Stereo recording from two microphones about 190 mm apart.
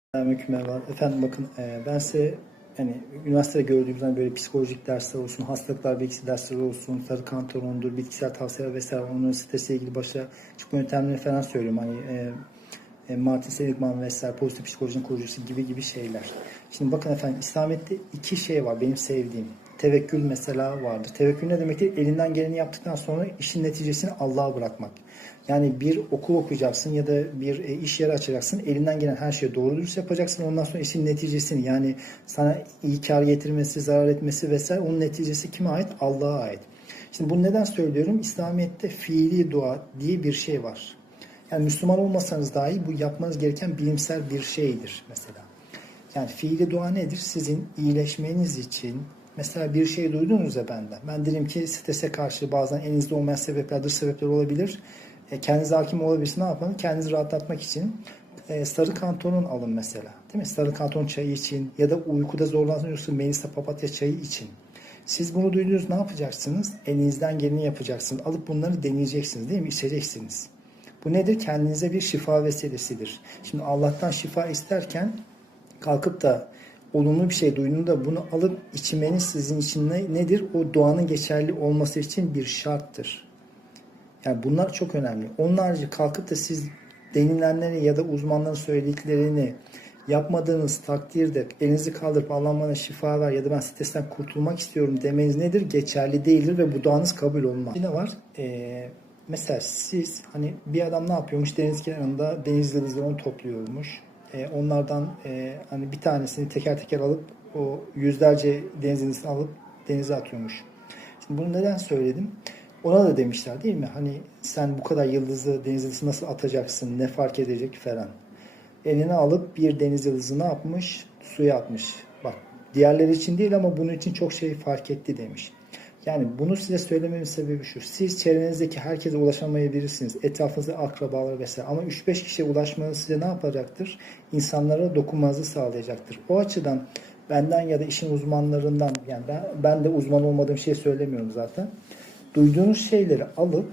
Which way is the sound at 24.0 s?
15° left (ahead or behind).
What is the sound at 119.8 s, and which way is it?
Speech, 15° left (ahead or behind).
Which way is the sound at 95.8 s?
15° left (ahead or behind).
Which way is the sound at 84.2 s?
15° left (ahead or behind).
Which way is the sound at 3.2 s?
10° left (ahead or behind).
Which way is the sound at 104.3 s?
10° left (ahead or behind).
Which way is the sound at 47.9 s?
15° left (ahead or behind).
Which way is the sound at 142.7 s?
15° left (ahead or behind).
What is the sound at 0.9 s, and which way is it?
Speech, 10° left (ahead or behind).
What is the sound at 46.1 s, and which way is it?
Speech, 15° left (ahead or behind).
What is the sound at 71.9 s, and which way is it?
Speech, 15° left (ahead or behind).